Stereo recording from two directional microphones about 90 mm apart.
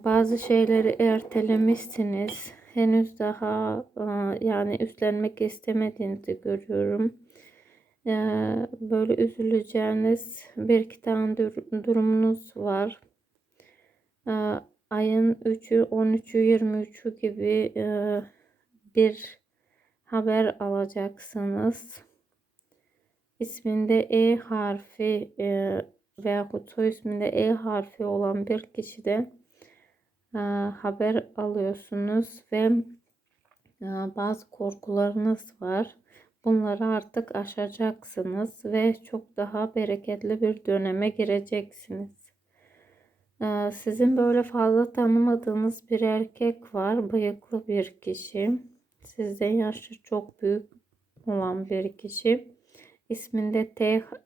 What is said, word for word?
Bazı şeyleri ertelemişsiniz. Henüz daha yani üstlenmek istemediğinizi görüyorum. Böyle üzüleceğiniz bir iki tane durumunuz var. Ayın üçü, on üçü, yirmi üçü gibi bir haber alacaksınız. İsminde E harfi veya soy isminde E harfi olan bir kişide haber alıyorsunuz ve bazı korkularınız var. Bunları artık aşacaksınız ve çok daha bereketli bir döneme gireceksiniz. Sizin böyle fazla tanımadığınız bir erkek var. Bıyıklı bir kişi. Sizden yaşlı çok büyük olan bir kişi. İsminde T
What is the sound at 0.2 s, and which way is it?
A woman's voice, 15° left (ahead or behind).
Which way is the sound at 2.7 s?
25° left (ahead or behind).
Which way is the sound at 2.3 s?
15° left (ahead or behind).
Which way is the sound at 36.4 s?
25° left (ahead or behind).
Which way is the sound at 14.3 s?
25° left (ahead or behind).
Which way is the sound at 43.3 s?
30° left (ahead or behind).